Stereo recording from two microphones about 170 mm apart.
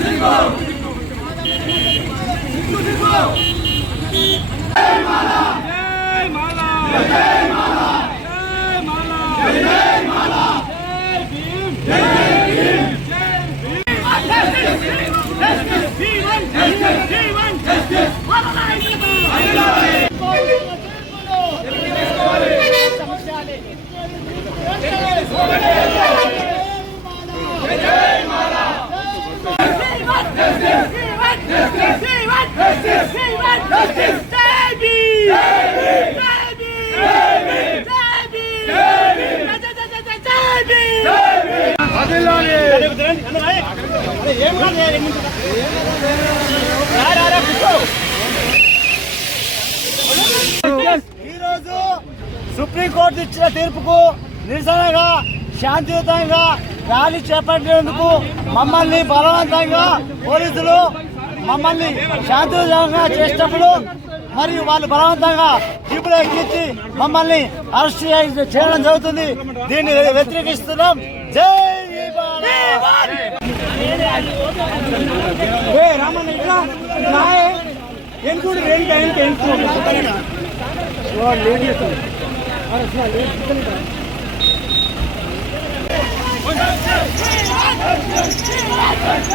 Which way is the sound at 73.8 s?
Centre (ahead or behind).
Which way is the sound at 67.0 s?
10° left (ahead or behind).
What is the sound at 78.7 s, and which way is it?
Speech, 20° right (ahead or behind).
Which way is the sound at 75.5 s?
25° right (ahead or behind).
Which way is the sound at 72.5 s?
70° left (ahead or behind).